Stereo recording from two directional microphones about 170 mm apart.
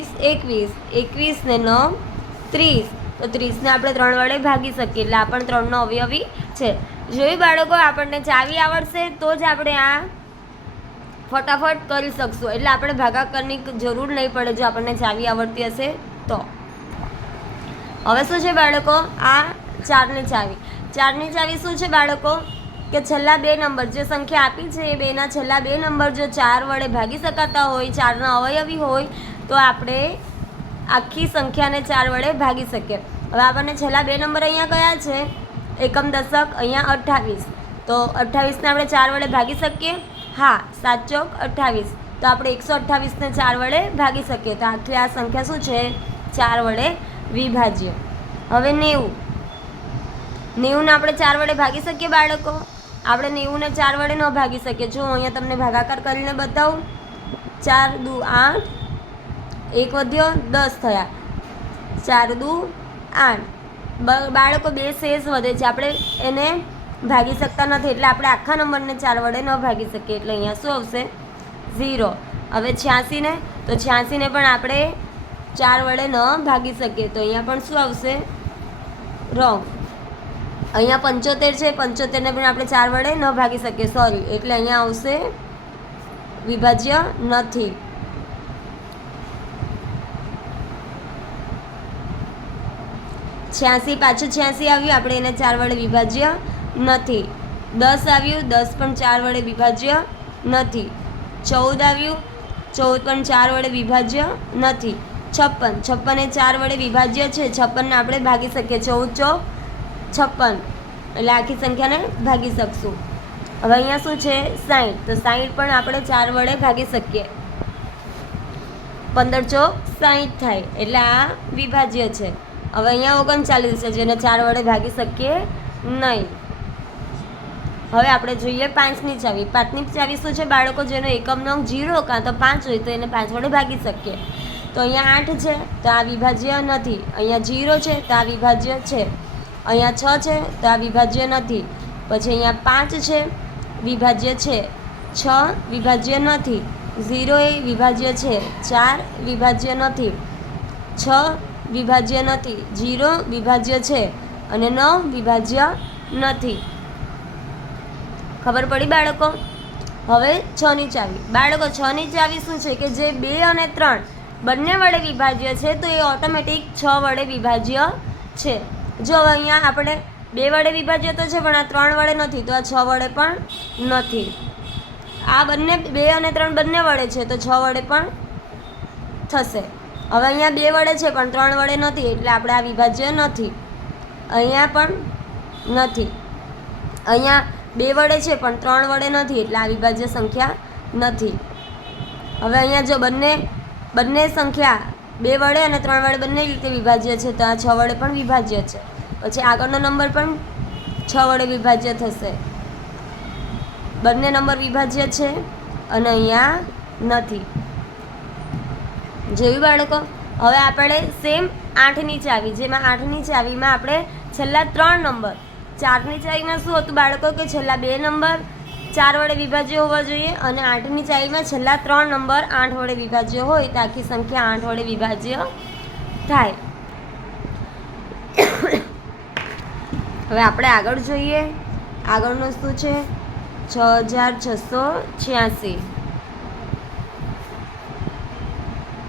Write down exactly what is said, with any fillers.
એકવીસ, એકવીસ ને નવ ત્રીસ, તો ત્રીસને આપણે ત્રણ વડે ભાગી શકીએ એટલે આ પણ ત્રણનો અવયવી છે. જોયું બાળકો, આપણને ચાવી આવડશે તો જ આપણે આ ફટાફટ કરી શકશું, એટલે આપણે ભાગાકારની જરૂર નહીં પડે જો આપણને ચાવી આવડતી હશે તો. હવે શું છે બાળકો, આ ચારની ચાવી. ચારની ચાવી શું છે બાળકો કે છેલ્લા બે નંબર જે સંખ્યા આપી છે એ બેના છેલ્લા બે નંબર જો ચાર વડે ભાગી શકાતા હોય, ચારના અવયવી હોય તો આપણે આખી સંખ્યાને ચાર વડે ભાગી શકીએ. હવે આપણને છેલ્લા બે નંબર અહીંયા કયા છે, એકમ દશક, અહીંયા અઠ્ઠાવીસ, તો અઠ્ઠાવીસને આપણે ચાર વડે ભાગી શકીએ. હા, સાત ચોક અઠ્ઠાવીસ, તો આપણે એકસો અઠ્ઠાવીસને ચાર વડે ભાગી શકીએ. તો આખી આ સંખ્યા શું છે, ચાર વડે વિભાજ્ય. હવે નેવું, નેવુંને આપણે ચાર વડે ભાગી શકીએ બાળકો? આપણે નેવુંને ચાર વડે ન ભાગી શકીએ. જો અહીંયા તમને ભાગાકાર કરીને બતાવું. ચાર દુ આઠ, એક વધ્યો દસ થયા, ચાર દુ આઠ. બાળકો બે શેષ વધે છે, આપણે એને ભાગી શકતા નથી એટલે આપણે આખા નંબરને ચાર વડે ન ભાગી શકીએ એટલે અહીંયા શું આવશે, ઝીરો. હવે છ્યાસીને, તો છ્યાસીને પણ આપણે ચાર વડે ન ભાગી શકીએ તો અહીંયા પણ શું આવશે, રોંગ. અહીંયા પંચોતેર છે, પંચોતેરને પણ આપણે ચાર વડે ન ભાગી શકીએ, સોરી, એટલે અહીંયા આવશે વિભાજ્ય નથી. છ્યાસી, પાછું છ્યાસી આવ્યું, આપણે એને ચાર વડે વિભાજ્ય નથી. દસ આવ્યું, દસ પણ ચાર વડે વિભાજ્ય નથી. ચૌદ આવ્યું, ચૌદ પણ ચાર વડે વિભાજ્ય નથી. છપ્પન, છપ્પન એ ચાર વડે વિભાજ્ય છે, છપ્પનને આપણે ભાગી શકીએ, ચૌદ ચોક છપ્પન, એટલે આખી સંખ્યાને ભાગી શકશું. હવે અહીંયા શું છે, સાઠ, તો સાઠ પણ આપણે ચાર વડે ભાગી શકીએ, પંદર ચોક સાઠ થાય એટલે આ વિભાજ્ય છે. હવે અહીંયા ઓગણચાલીસ છે જેને ચાર વડે ભાગી શકીએ નહીં. હવે આપણે જોઈએ પાંચની ચાવી. પાંચની ચાવી શું છે બાળકો, જેનો એકમ નંગ જીરો કાં તો પાંચ હોય તો એને પાંચ વડે ભાગી શકીએ. તો અહીંયા આઠ છે તો આ વિભાજ્ય નથી. અહીંયા જીરો છે તો આ વિભાજ્ય છે. અહીંયા છ છે તો આ વિભાજ્ય નથી. પછી અહીંયા પાંચ છે, વિભાજ્ય છે. છ વિભાજ્ય નથી. ઝીરો એ વિભાજ્ય છે. ચાર વિભાજ્ય નથી. છ વિભાજ્ય નથી. જીરો વિભાજ્ય છે અને નવ વિભાજ્ય નથી. ખબર પડી બાળકો? હવે છ ની ચાવી. બાળકો છ ની ચાવી શું છે કે જે બે અને ત્રણ બંને વડે વિભાજ્ય છે તો એ ઓટોમેટિક છ વડે વિભાજ્ય છે. જો હવે અહીંયા આપણે બે વડે વિભાજ્ય તો છે પણ આ ત્રણ વડે નથી તો આ છ વડે પણ નથી. આ બંને બે અને ત્રણ બંને વડે છે તો છ વડે પણ થશે. હવે અહીંયા બે વડે છે પણ ત્રણ વડે નથી એટલે આપણે આ વિભાજ્ય નથી. અહીંયા પણ નથી. અહીંયા બે વડે છે પણ ત્રણ વડે નથી એટલે આ વિભાજ્ય સંખ્યા નથી. હવે અહીંયા જો બંને બંને સંખ્યા બે વડે અને ત્રણ વડે બંને રીતે વિભાજ્ય છે તો આ છ વડે પણ વિભાજ્ય છે. પછી આગળનો નંબર પણ છ વડે વિભાજ્ય થશે. બંને નંબર વિભાજ્ય છે અને અહીંયા નથી. જોયું બાળકો? હવે આપણે સેમ આઠની ચાવી, જેમાં આઠની ચાવીમાં આપણે છેલ્લા ત્રણ નંબર, ચારની ચાવીમાં શું હતું બાળકો કે છેલ્લા બે નંબર ચાર વડે વિભાજ્ય હોવા જોઈએ અને આઠની ચાવીમાં છેલ્લા ત્રણ નંબર આઠ વડે વિભાજ્ય હોય તો આખી સંખ્યા આઠ વડે વિભાજ્ય થાય. હવે આપણે આગળ જોઈએ. આગળનું શું છે? છ હજાર છસો છ્યાસી.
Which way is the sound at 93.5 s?
20° left (ahead or behind).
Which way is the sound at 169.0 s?
20° left (ahead or behind).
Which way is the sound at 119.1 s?
5° left (ahead or behind).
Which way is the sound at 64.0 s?
20° left (ahead or behind).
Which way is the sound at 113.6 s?
10° left (ahead or behind).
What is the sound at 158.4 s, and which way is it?
A woman's voice, 5° left (ahead or behind).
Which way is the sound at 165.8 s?
20° left (ahead or behind).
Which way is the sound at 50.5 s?
10° left (ahead or behind).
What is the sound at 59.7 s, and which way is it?
A woman's voice, 20° left (ahead or behind).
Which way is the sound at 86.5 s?
20° left (ahead or behind).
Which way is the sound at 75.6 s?
20° left (ahead or behind).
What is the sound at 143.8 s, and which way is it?
A woman's voice, 25° left (ahead or behind).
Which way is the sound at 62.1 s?
20° left (ahead or behind).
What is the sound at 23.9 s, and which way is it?
A woman's voice, 5° left (ahead or behind).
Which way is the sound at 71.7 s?
10° left (ahead or behind).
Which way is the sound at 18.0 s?
5° left (ahead or behind).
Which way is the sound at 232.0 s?
20° left (ahead or behind).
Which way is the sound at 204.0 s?
20° left (ahead or behind).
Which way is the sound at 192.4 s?
20° left (ahead or behind).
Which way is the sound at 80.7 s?
20° left (ahead or behind).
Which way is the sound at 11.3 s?
5° left (ahead or behind).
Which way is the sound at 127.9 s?
5° left (ahead or behind).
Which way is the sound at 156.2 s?
5° left (ahead or behind).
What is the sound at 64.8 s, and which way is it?
A woman's voice, 5° left (ahead or behind).